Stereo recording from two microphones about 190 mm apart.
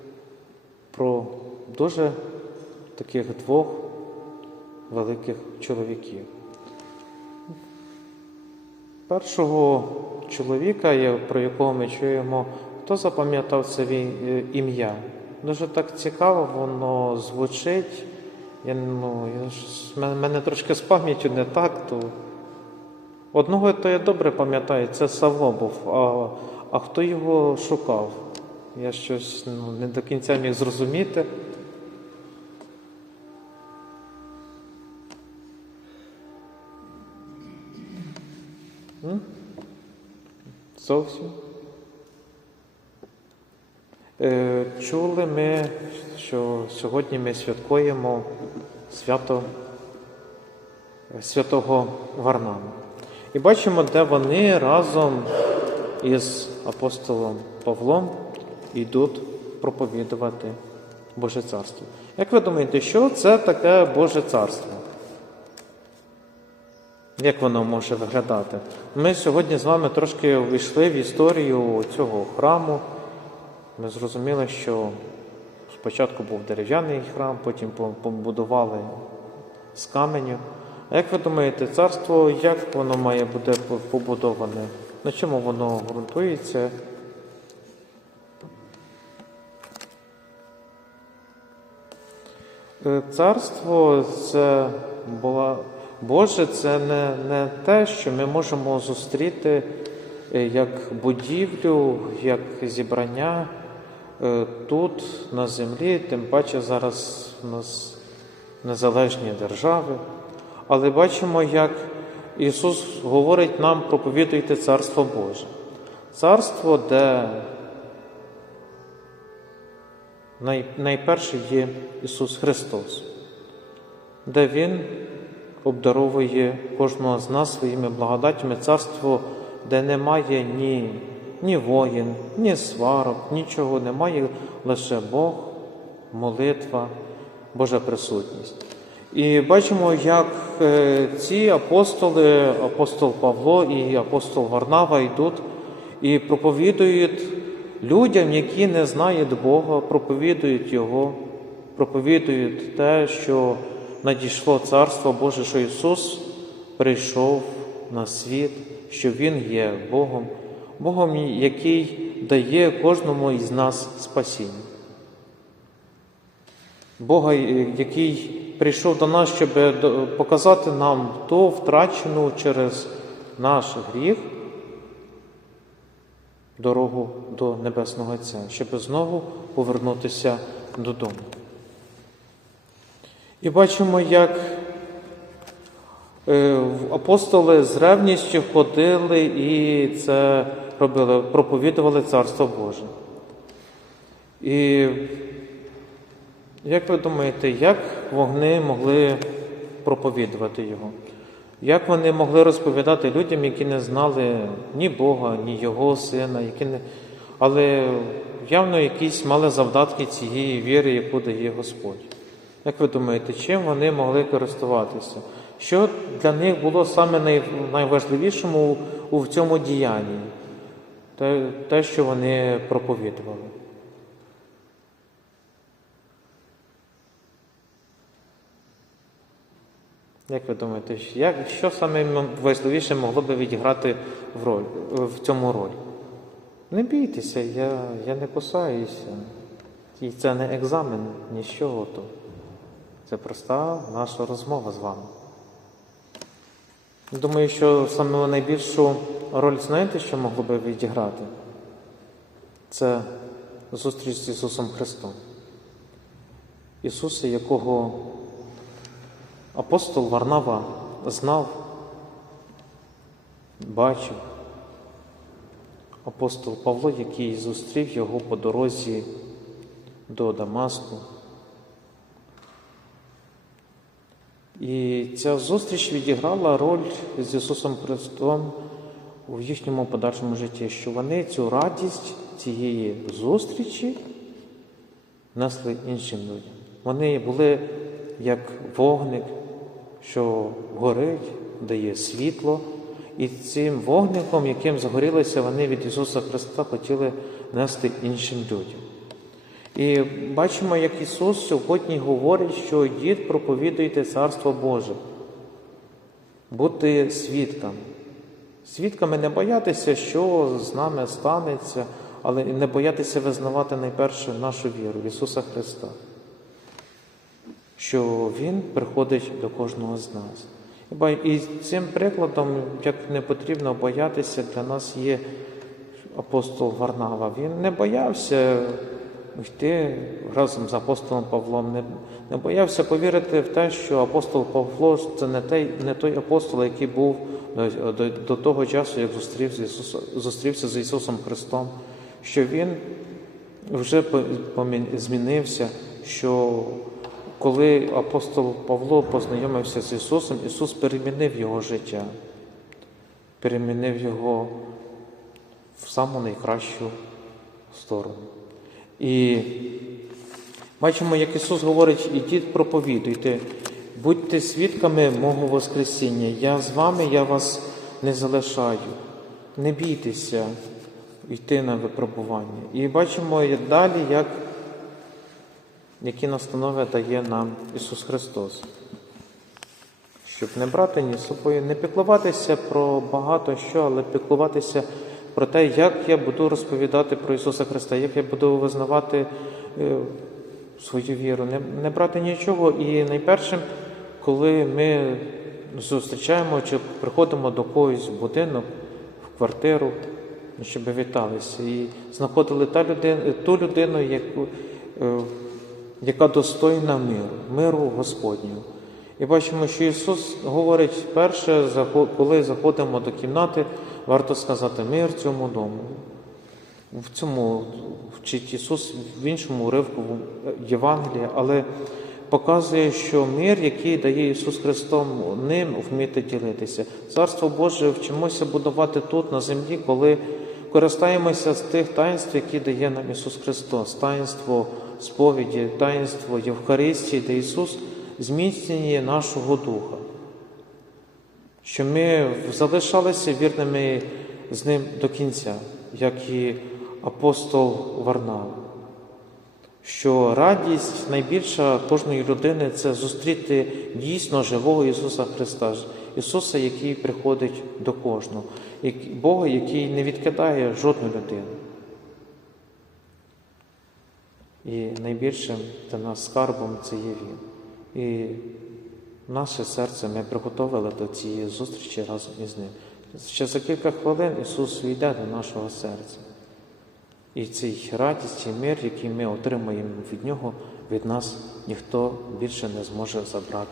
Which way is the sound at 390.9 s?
20° right (ahead or behind).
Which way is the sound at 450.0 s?
30° right (ahead or behind).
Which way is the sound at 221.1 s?
25° right (ahead or behind).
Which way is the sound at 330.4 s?
35° right (ahead or behind).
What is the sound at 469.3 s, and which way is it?
A man's voice, 25° right (ahead or behind).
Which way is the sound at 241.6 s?
25° right (ahead or behind).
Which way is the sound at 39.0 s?
30° right (ahead or behind).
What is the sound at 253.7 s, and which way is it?
A man's voice, 20° right (ahead or behind).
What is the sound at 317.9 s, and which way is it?
A man's voice, 20° right (ahead or behind).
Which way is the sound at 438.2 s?
25° right (ahead or behind).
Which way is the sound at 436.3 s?
25° right (ahead or behind).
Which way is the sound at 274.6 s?
30° right (ahead or behind).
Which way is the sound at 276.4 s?
30° right (ahead or behind).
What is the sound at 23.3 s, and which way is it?
A man's voice, 25° right (ahead or behind).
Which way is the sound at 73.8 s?
35° right (ahead or behind).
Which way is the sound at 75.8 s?
25° right (ahead or behind).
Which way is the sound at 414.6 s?
25° right (ahead or behind).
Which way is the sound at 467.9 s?
30° right (ahead or behind).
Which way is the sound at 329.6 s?
25° right (ahead or behind).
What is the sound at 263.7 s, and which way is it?
A man's voice, 25° right (ahead or behind).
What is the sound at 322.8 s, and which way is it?
A man's voice, 30° right (ahead or behind).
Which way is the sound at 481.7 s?
25° right (ahead or behind).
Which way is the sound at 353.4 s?
25° right (ahead or behind).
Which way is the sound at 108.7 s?
25° right (ahead or behind).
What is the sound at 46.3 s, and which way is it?
A man's voice, 25° right (ahead or behind).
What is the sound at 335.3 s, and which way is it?
A man's voice, 20° right (ahead or behind).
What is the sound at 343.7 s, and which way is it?
A man's voice, 25° right (ahead or behind).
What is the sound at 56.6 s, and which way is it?
A man's voice, 30° right (ahead or behind).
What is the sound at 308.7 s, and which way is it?
A man's voice, 20° right (ahead or behind).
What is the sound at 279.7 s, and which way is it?
A man's voice, 25° right (ahead or behind).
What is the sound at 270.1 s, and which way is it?
A man's voice, 25° right (ahead or behind).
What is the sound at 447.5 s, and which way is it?
A man's voice, 25° right (ahead or behind).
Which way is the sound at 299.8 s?
25° right (ahead or behind).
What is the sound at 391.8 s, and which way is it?
A man's voice, 25° right (ahead or behind).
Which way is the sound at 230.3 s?
20° right (ahead or behind).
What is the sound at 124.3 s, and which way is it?
A man's voice, 25° right (ahead or behind).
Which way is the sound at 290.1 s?
25° right (ahead or behind).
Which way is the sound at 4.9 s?
25° right (ahead or behind).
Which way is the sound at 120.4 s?
25° right (ahead or behind).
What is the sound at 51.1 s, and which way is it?
A man's voice, 25° right (ahead or behind).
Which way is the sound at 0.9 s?
25° right (ahead or behind).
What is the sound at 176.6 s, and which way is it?
A man's voice, 25° right (ahead or behind).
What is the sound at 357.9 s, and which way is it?
A man's voice, 30° right (ahead or behind).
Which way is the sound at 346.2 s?
25° right (ahead or behind).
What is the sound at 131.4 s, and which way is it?
A man's voice, 30° right (ahead or behind).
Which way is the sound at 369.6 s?
20° right (ahead or behind).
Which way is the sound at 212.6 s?
25° right (ahead or behind).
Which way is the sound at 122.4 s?
25° right (ahead or behind).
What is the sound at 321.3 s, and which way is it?
A man's voice, 25° right (ahead or behind).